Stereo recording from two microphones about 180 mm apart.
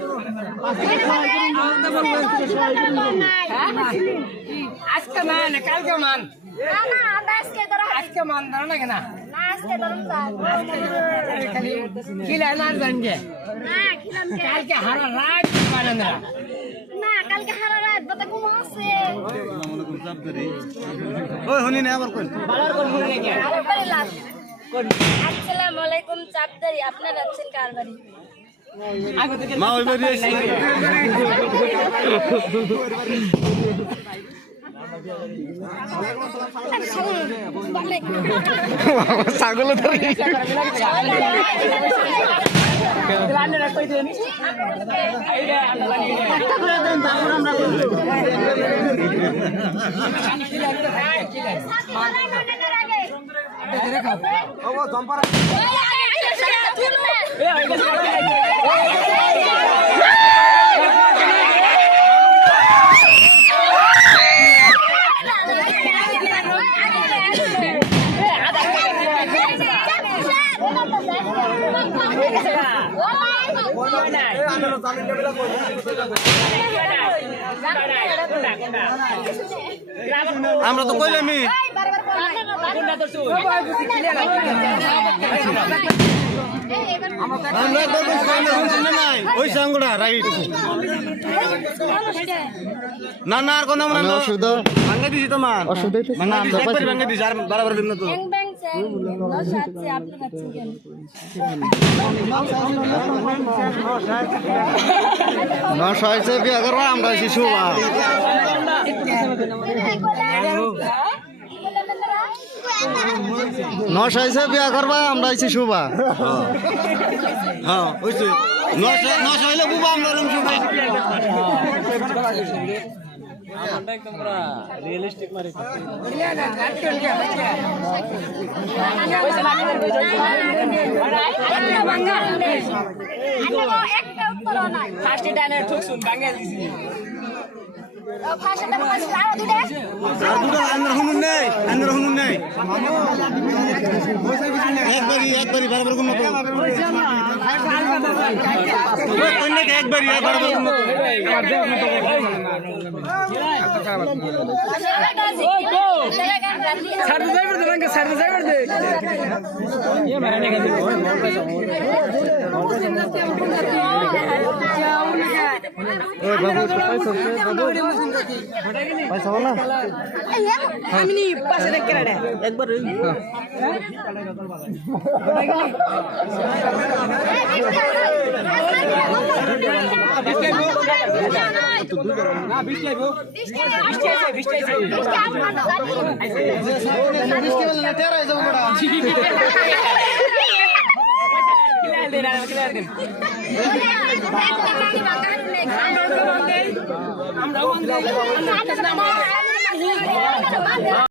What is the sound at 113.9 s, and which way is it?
A man's voice, 25° left (ahead or behind).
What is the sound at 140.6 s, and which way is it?
Speech, 15° left (ahead or behind).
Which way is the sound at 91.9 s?
45° left (ahead or behind).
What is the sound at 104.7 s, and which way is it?
Speech, 35° right (ahead or behind).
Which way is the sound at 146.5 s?
40° right (ahead or behind).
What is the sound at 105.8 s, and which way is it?
A man's voice, 15° left (ahead or behind).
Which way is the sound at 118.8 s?
55° left (ahead or behind).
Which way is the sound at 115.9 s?
35° right (ahead or behind).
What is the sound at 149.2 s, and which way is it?
A man's voice, 10° left (ahead or behind).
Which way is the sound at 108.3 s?
40° right (ahead or behind).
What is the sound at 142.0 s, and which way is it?
A man's voice, 85° left.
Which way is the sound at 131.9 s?
5° left (ahead or behind).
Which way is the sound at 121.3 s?
40° right (ahead or behind).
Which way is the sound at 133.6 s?
15° right (ahead or behind).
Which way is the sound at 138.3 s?
20° left (ahead or behind).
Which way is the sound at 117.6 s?
30° left (ahead or behind).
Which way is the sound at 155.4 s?
25° right (ahead or behind).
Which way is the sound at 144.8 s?
40° left (ahead or behind).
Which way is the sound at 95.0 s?
10° right (ahead or behind).